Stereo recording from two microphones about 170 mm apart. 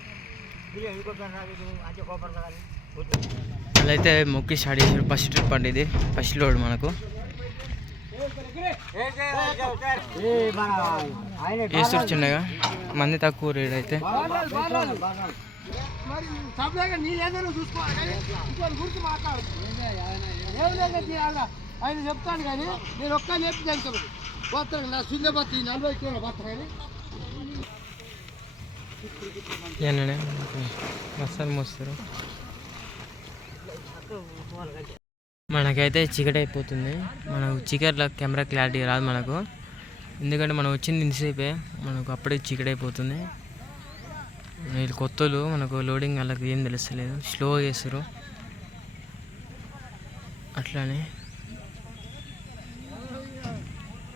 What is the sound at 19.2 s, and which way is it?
Speech, 55° left (ahead or behind).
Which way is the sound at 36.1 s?
15° left (ahead or behind).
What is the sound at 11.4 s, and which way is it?
Speech, 20° left (ahead or behind).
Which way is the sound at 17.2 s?
10° right (ahead or behind).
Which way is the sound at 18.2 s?
55° left (ahead or behind).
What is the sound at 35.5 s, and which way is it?
Speech, 5° left (ahead or behind).